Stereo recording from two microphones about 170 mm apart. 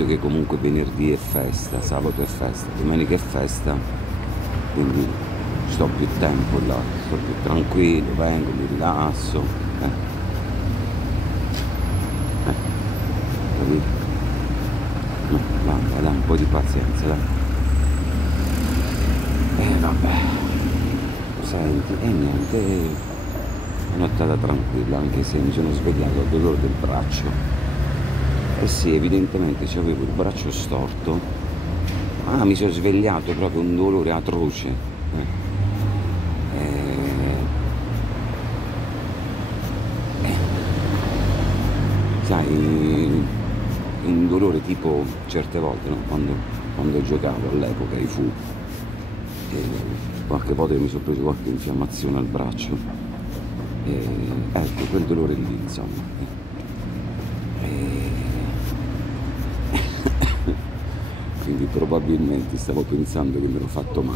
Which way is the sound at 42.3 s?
30° right (ahead or behind).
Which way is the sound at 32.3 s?
35° right (ahead or behind).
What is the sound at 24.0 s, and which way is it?
Speech, 30° right (ahead or behind).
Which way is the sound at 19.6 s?
30° right (ahead or behind).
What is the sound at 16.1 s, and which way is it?
Speech, 30° right (ahead or behind).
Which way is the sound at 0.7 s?
35° right (ahead or behind).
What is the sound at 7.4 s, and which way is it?
Speech, 35° right (ahead or behind).